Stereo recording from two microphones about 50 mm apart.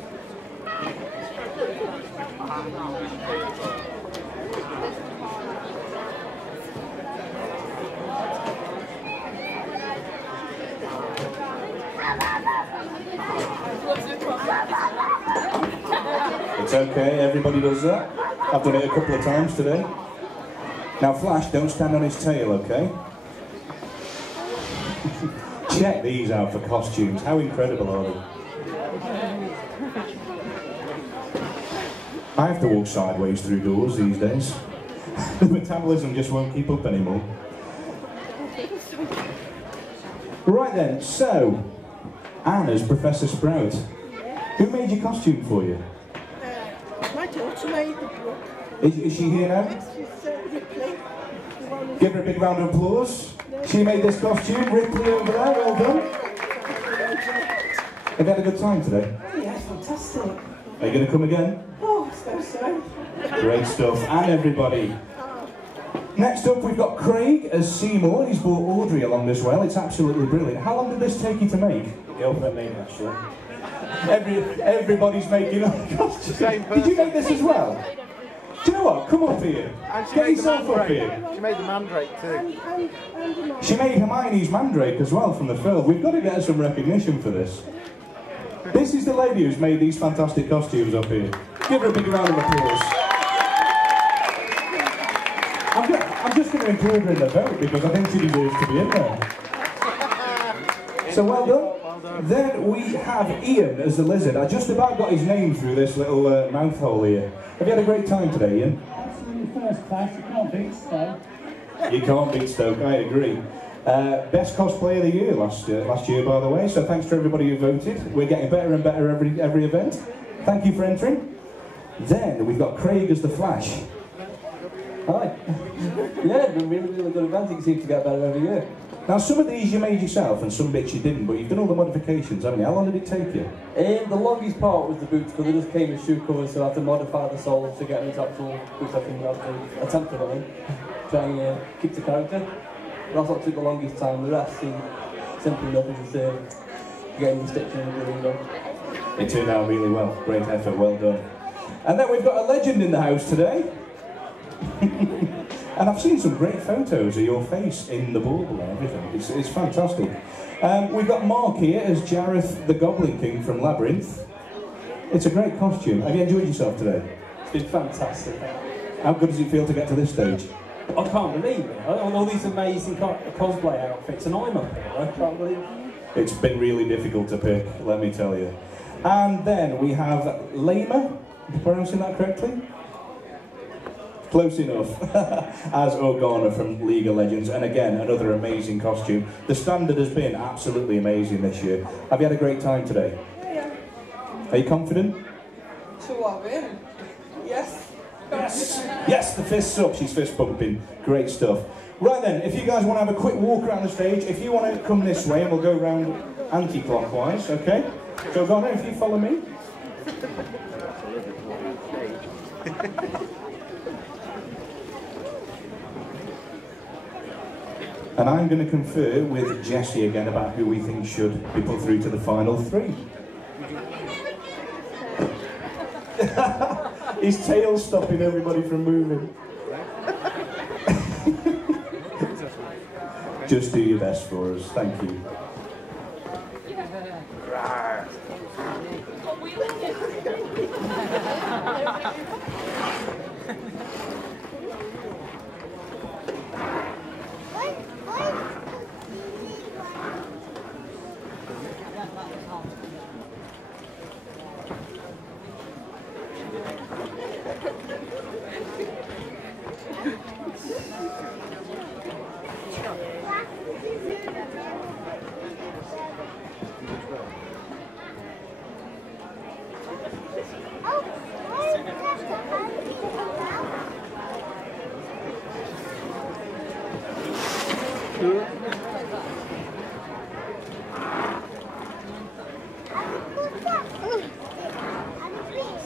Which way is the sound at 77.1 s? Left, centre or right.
Right.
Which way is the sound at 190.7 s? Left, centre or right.
Centre.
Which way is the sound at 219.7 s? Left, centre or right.
Centre.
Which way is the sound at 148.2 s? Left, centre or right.
Centre.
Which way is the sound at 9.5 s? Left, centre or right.
Right.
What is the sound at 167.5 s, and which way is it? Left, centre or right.
A man's voice, centre.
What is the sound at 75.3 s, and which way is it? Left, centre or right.
A man's voice, centre.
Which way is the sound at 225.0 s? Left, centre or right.
Centre.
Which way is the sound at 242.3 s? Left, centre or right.
Centre.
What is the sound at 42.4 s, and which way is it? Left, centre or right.
Speech, centre.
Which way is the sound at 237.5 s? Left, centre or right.
Centre.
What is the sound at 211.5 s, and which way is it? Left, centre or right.
Chatter, centre.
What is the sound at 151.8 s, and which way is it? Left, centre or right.
A man's voice, centre.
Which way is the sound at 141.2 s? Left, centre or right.
Centre.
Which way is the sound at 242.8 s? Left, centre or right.
Centre.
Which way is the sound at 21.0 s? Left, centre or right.
Centre.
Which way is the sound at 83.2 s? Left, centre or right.
Centre.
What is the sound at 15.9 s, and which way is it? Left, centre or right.
Chatter, right.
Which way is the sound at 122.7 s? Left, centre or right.
Right.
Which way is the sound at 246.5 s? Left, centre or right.
Centre.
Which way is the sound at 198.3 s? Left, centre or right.
Centre.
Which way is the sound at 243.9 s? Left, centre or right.
Left.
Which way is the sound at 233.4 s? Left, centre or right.
Centre.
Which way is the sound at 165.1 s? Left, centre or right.
Centre.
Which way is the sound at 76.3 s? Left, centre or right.
Left.